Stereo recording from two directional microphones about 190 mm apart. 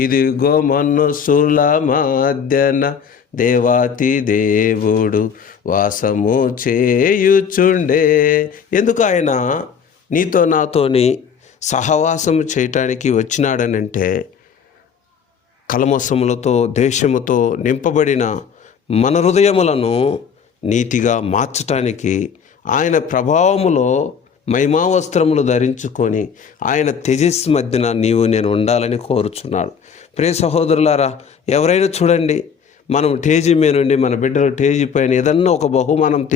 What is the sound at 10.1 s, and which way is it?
Speech, 45° left (ahead or behind).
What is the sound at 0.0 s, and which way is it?
Mantra, 50° left (ahead or behind).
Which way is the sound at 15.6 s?
45° left (ahead or behind).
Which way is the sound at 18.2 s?
40° left (ahead or behind).